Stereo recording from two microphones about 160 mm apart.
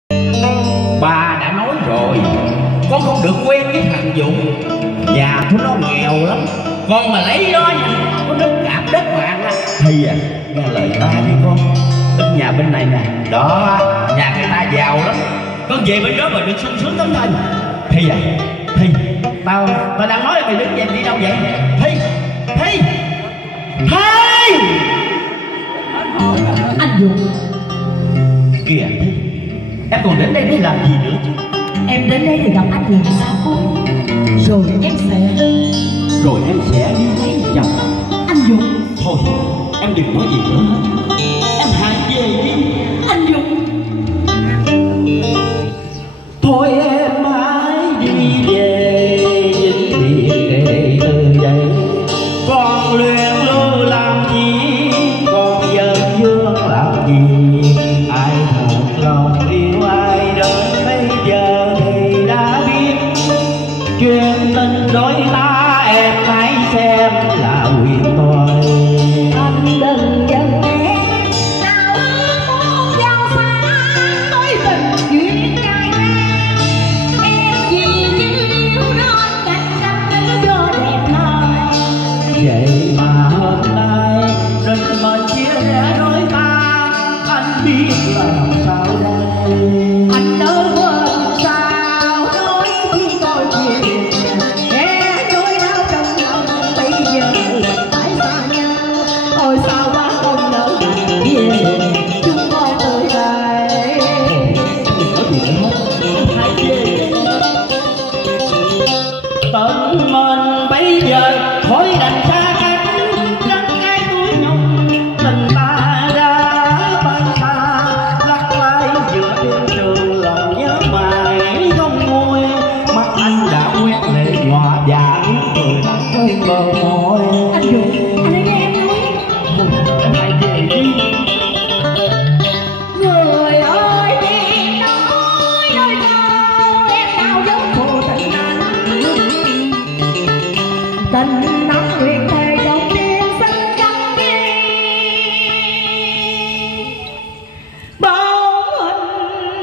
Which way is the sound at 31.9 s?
10° left (ahead or behind).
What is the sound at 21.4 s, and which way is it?
Music, centre (ahead or behind).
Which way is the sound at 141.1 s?
60° left (ahead or behind).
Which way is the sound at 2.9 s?
Centre (ahead or behind).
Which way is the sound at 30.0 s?
15° right (ahead or behind).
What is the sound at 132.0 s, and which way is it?
Music, 65° left (ahead or behind).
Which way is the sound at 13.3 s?
Centre (ahead or behind).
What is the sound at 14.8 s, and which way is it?
Speech, centre (ahead or behind).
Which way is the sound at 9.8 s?
Centre (ahead or behind).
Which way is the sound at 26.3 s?
25° right (ahead or behind).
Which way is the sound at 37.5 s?
30° left (ahead or behind).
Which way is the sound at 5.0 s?
Centre (ahead or behind).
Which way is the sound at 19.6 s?
5° left (ahead or behind).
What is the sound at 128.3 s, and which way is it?
Music, 60° left (ahead or behind).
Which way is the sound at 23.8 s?
10° right (ahead or behind).